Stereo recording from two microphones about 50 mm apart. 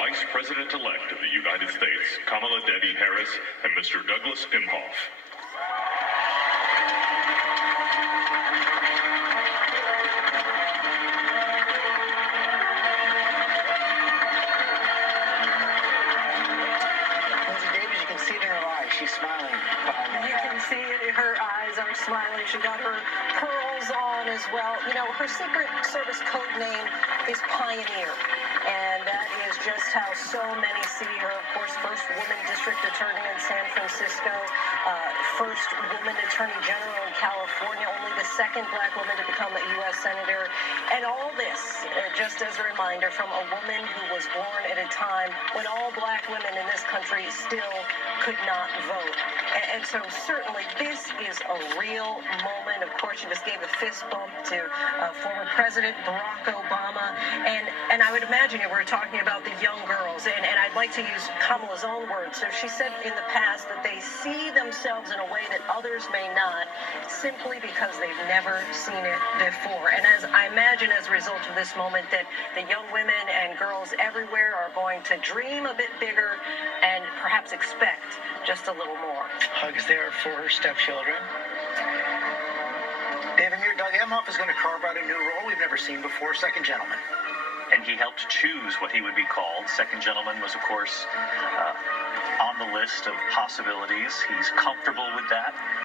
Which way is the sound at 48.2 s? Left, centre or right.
Centre.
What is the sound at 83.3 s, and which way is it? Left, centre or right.
Speech, centre.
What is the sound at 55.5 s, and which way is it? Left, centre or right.
A man's voice, centre.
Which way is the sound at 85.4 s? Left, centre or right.
Left.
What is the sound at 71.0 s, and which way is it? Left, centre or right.
A man's voice, centre.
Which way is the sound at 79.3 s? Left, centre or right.
Centre.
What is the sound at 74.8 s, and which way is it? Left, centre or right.
Speech, centre.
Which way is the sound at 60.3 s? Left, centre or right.
Centre.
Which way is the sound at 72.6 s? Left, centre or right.
Centre.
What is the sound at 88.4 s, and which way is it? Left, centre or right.
Speech, centre.